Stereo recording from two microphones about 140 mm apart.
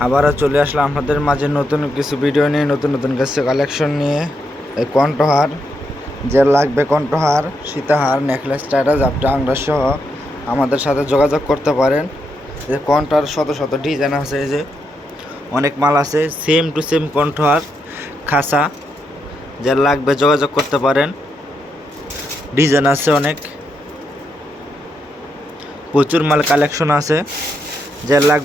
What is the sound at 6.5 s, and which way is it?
Speech, 20° right (ahead or behind).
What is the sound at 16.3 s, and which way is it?
Speech, 10° right (ahead or behind).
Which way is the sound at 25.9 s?
10° right (ahead or behind).